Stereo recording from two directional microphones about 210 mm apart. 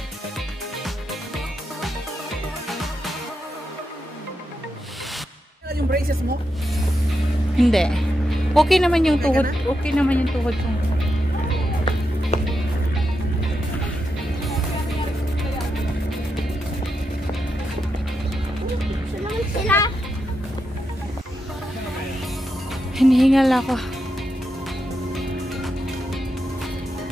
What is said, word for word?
Yung braces mo? Hindi. Okay naman yung tuhod. Okay naman yung tuhod ko. Hinihingal ako.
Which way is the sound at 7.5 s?
Centre (ahead or behind).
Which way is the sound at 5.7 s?
45° right (ahead or behind).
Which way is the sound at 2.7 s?
Centre (ahead or behind).